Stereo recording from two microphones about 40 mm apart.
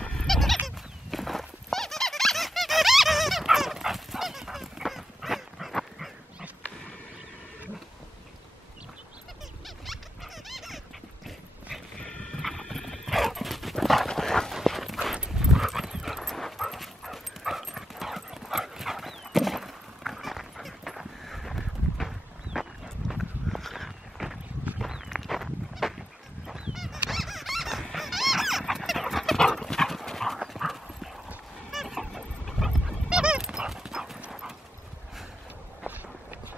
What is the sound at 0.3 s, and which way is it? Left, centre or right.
Goat, centre.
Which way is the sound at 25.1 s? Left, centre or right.
Centre.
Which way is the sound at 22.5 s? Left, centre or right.
Centre.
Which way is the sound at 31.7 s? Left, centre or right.
Centre.